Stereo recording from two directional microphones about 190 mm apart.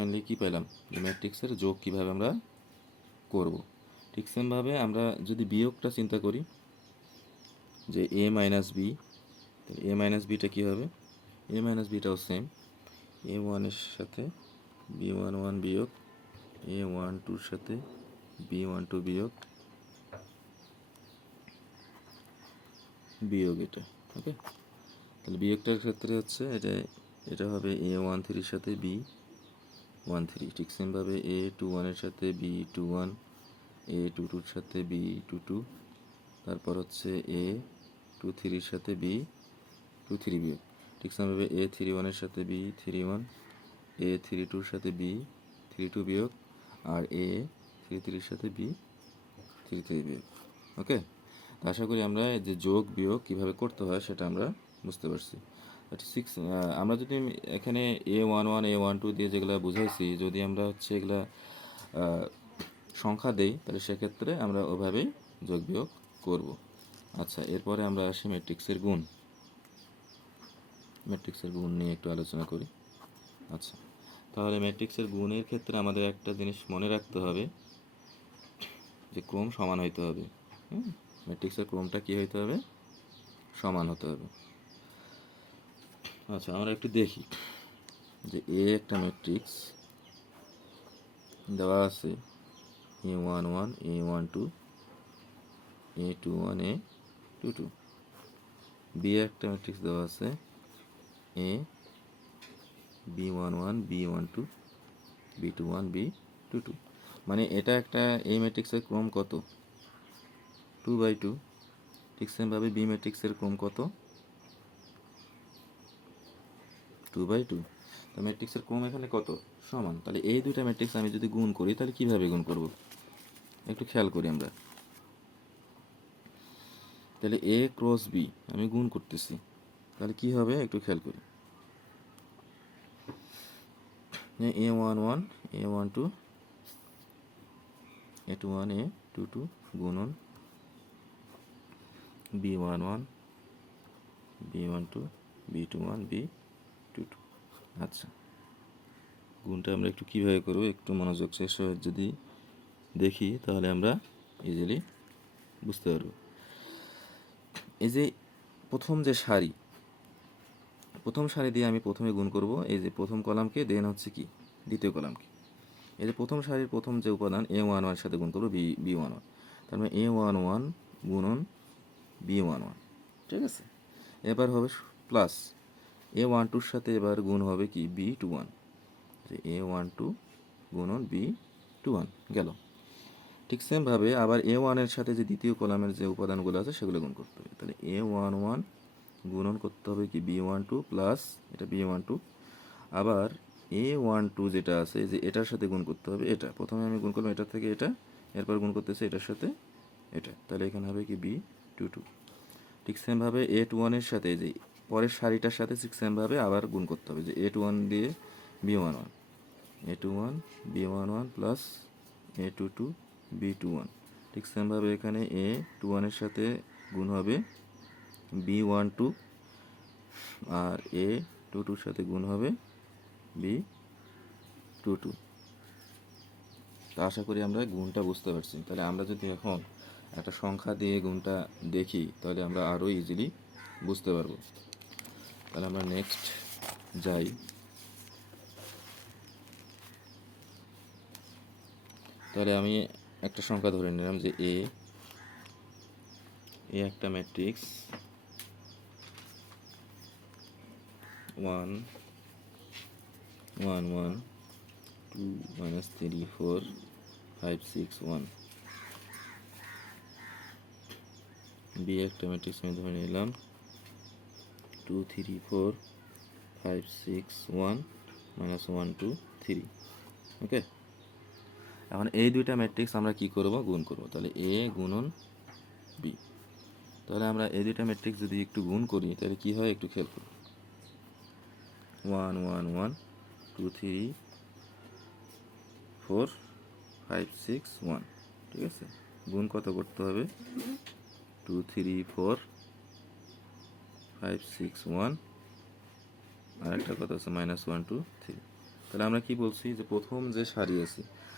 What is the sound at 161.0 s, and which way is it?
Speech, 15° left (ahead or behind).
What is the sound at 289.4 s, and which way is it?
Speech, 10° left (ahead or behind).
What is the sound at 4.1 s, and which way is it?
Speech, 35° left (ahead or behind).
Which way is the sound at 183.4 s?
25° left (ahead or behind).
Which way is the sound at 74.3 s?
35° left (ahead or behind).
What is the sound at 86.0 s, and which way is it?
Speech, 35° left (ahead or behind).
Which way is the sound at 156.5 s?
25° left (ahead or behind).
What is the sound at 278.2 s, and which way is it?
Speech, 15° left (ahead or behind).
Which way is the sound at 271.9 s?
15° left (ahead or behind).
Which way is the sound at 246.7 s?
40° left (ahead or behind).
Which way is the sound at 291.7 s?
10° left (ahead or behind).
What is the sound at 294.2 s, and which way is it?
Speech, 10° left (ahead or behind).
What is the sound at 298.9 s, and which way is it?
Speech, 10° left (ahead or behind).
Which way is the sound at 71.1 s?
25° left (ahead or behind).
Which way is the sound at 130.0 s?
20° left (ahead or behind).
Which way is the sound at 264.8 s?
40° left (ahead or behind).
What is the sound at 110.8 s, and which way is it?
Speech, 20° left (ahead or behind).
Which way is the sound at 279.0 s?
30° left (ahead or behind).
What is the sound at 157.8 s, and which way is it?
Speech, 20° left (ahead or behind).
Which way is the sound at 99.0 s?
20° left (ahead or behind).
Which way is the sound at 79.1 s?
35° left (ahead or behind).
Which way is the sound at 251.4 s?
35° left (ahead or behind).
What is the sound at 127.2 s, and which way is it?
Speech, 25° left (ahead or behind).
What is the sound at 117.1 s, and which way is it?
Speech, 20° left (ahead or behind).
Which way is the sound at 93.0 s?
20° left (ahead or behind).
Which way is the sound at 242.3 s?
30° left (ahead or behind).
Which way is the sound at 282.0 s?
10° left (ahead or behind).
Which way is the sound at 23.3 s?
30° left (ahead or behind).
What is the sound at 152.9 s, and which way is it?
Speech, 40° left (ahead or behind).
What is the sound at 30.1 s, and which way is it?
Speech, 20° left (ahead or behind).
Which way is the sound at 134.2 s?
15° left (ahead or behind).